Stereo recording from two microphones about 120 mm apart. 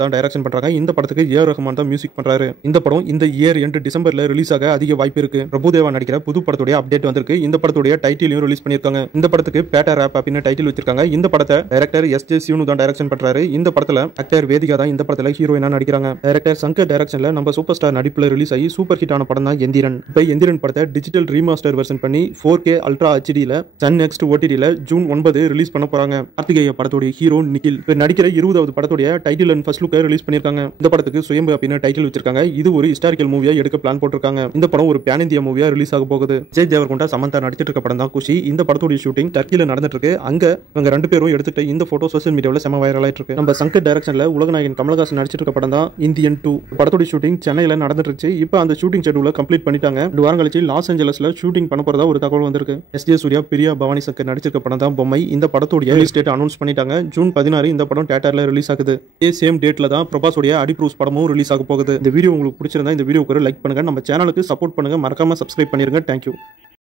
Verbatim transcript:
தான் டைரக்ஷன் பண்றாங்க. இந்த படத்துக்கு ஏ ரஹ்மான் தான் மியூசிக் பண்றாரு. இந்த படம் இந்த இயர் எண்டு டிசம்பர்ல ரிலீஸ் ஆக அதிக வாய்ப்பு இருக்கு. பிரபுதேவா நடிக்கிற புது படத்துடைய அப்டேட் வந்திருக்கு. இந்த படத்துடைய டைட்டிலையும் ரிலீஸ் பண்ணிருக்காங்க. இந்த படத்துக்கு பேட்டா ராப் அப்படின்னு டைட்டில் வச்சிருக்காங்க. இந்த படத்தை டைரக்டர் எஸ் ஜே சிவனு தான் டைரக்ஷன் பண்றாரு. இந்த படத்துல ஆக்டர் வேதிகா தான் இந்த படத்துல ஹீரோயினா நடிக்கிறாங்க. டைரக்டர் சங்கர் டைரக்ஷன்ல நம்ம சூப்பர் ஸ்டார் நடிப்புல ரிலீஸ் ஆகி சூப்பர் ஹிட் ஆன படம் தான் எந்திரன். இப்ப எந்திரன் படத்தை டிஜிட்டல் ரீமாஸ்டர் வெர்ஷன் பண்ணி four K ultra ஹெச்டில Sun next ஓடிடில June ஒன்பது ரிலீஸ் பண்ண போறாங்க. கார்த்திகேய படத்துடைய ஹீரோ நிகில் இப்ப நடிக்கிற இருபதாவது படத்துடைய title and first look release பண்ணிருக்காங்க. இந்த படத்துக்கு சுயம்பு அப்படின்னு டைட்டில் வச்சிருக்காங்க. இது ஒரு ஹிஸ்டாரிக்கல் மூவியா எடுக்க பிளான் போட்டிருக்காங்க. இந்த படம் ஒரு பேன் இந்தியா மூவியா ரிலீஸ் ஆக போகுது. விஜய் தேவர்கொண்டா சமந்தா நடிச்சிட்டு இருக்க படம் தான் குஷி. இந்த படத்துடைய ஷூட்டிங் டர்க்கில நடந்துட்டு இருக்கு. அங்க இவங்க ரெண்டு பேரும் எடுத்துட்டு இந்த போட்டோ சோசியல் மீடியாவில் செம வைரல் ஆயிட்டு இருக்கு. நம்ம சங்கர் டைரக்ஷன்ல உலகநாயகன் கமலஹாசன் நடிச்சிட்டு இருக்க படம் தான் இந்தியன் டூ. படத்துடைய ஷூட்டிங் சென்னையில நடந்துட்டு இருந்துச்சு. இப்போ அந்த ஷூட்டிங் ஷெட்யூல கம்ப்ளீட் பண்ணிட்டாங்க. ரெண்டு வாரம் கழிச்சு லாஸ் ஏஞ்சலஸ்ல ஷூட்டிங் பண்ண போறதா ஒரு தகவல் வந்திருக்கு. எஸ் ஜே சூர்யா, பிரியா பவானி சங்கர் நடிச்சிருக்க படம் தான் பொம்மை. இந்த படத்துடைய ரிலீஸ் டேட் அனௌன்ஸ் பண்ணிட்டாங்க. ஜூன் பதினாறு இந்த படம் தியேட்டர்ல ரிலீஸ் ஆகுது. இதே சேம் டேட்ல தான் பிரபாஸோட அடிப்ரூஸ் படமும் ரிலீஸ் ஆக போகுது. இந்த வீடியோ உங்களுக்கு பிடிச்சிருந்தா இந்த வீடியோக்கு லைக் பண்ணுங்க. நம்ம சேனலுக்கு சப்போர்ட் பண்ணுங்க. மறக்காம சப்ஸ்கிரைப் பண்ணிருங்க. தேங்க்யூ.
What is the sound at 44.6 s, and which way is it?
A man's voice, 35° right (ahead or behind).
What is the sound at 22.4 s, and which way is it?
A man's voice, 35° right (ahead or behind).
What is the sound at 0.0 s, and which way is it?
A man's voice, 35° right (ahead or behind).